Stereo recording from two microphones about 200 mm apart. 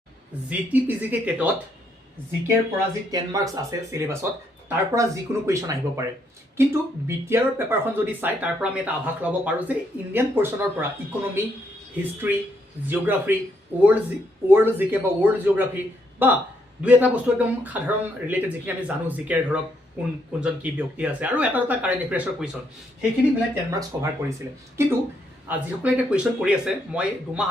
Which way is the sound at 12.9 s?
10° right (ahead or behind).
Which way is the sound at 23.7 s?
15° right (ahead or behind).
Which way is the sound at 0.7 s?
10° right (ahead or behind).